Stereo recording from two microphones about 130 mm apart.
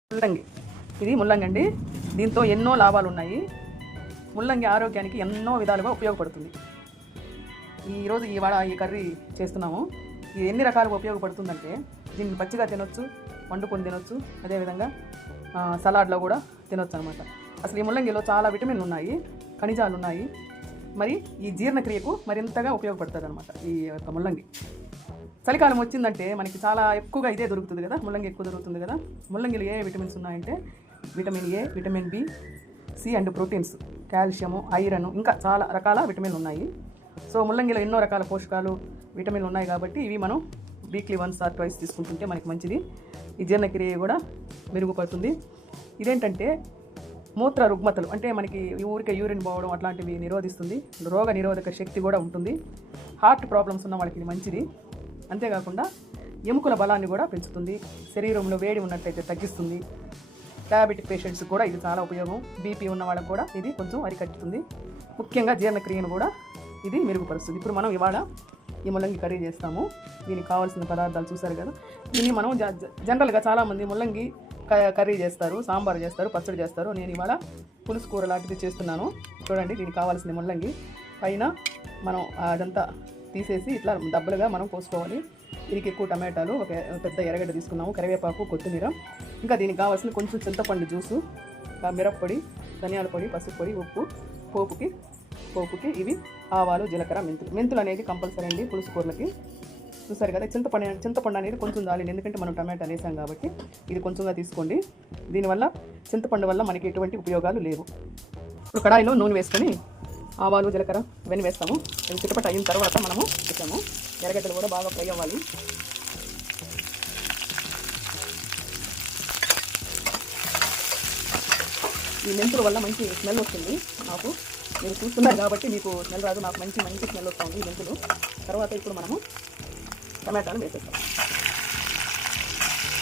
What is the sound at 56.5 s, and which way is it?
Speech, 15° right (ahead or behind).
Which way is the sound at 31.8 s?
15° right (ahead or behind).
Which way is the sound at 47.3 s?
10° right (ahead or behind).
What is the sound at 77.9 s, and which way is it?
Speech, centre (ahead or behind).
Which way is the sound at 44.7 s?
15° right (ahead or behind).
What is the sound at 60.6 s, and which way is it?
Speech, 5° right (ahead or behind).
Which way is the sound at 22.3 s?
10° right (ahead or behind).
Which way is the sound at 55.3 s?
10° right (ahead or behind).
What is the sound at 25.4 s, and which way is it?
A woman's voice, 15° right (ahead or behind).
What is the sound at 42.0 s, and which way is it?
A woman's voice, centre (ahead or behind).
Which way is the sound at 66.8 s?
Centre (ahead or behind).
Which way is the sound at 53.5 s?
10° right (ahead or behind).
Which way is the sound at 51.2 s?
15° right (ahead or behind).